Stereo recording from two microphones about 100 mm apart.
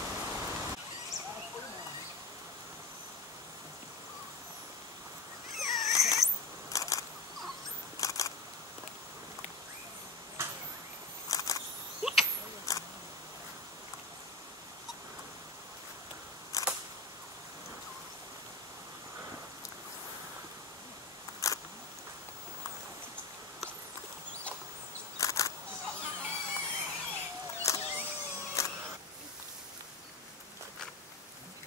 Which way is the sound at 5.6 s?
Centre (ahead or behind).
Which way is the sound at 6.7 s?
35° left (ahead or behind).